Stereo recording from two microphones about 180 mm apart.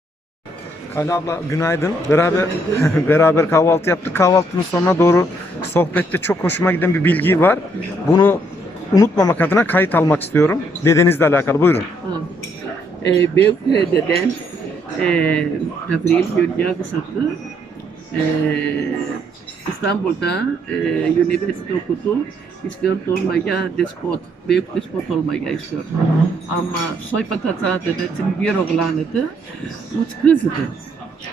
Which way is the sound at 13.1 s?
85° left.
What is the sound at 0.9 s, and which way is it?
A man's voice, 15° left (ahead or behind).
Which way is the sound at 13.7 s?
65° left (ahead or behind).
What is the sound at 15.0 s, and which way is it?
A man's voice, 5° left (ahead or behind).